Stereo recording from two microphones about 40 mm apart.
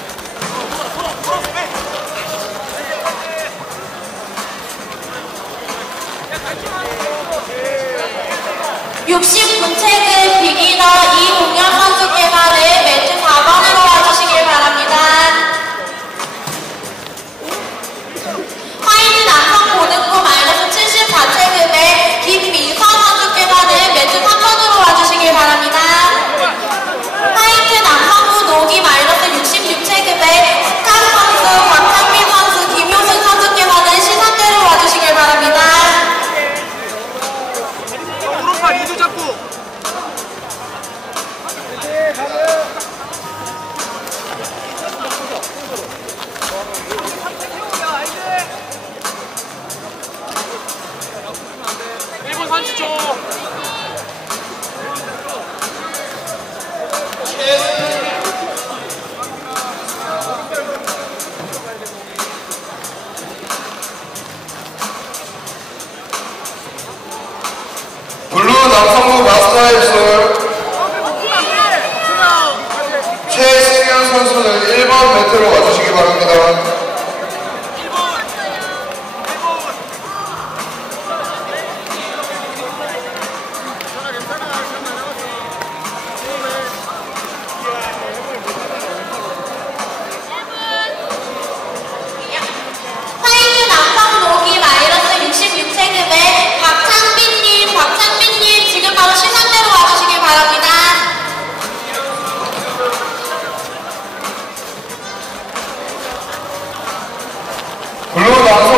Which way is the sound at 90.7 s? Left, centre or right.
Centre.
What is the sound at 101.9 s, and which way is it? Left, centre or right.
Music, centre.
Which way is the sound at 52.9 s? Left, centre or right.
Centre.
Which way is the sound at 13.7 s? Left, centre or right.
Centre.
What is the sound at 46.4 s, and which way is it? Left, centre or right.
Run, centre.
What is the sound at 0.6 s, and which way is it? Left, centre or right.
Music, centre.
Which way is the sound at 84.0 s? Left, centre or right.
Left.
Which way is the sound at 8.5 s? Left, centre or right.
Centre.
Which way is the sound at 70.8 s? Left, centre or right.
Left.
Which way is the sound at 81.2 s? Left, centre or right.
Centre.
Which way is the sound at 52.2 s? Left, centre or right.
Centre.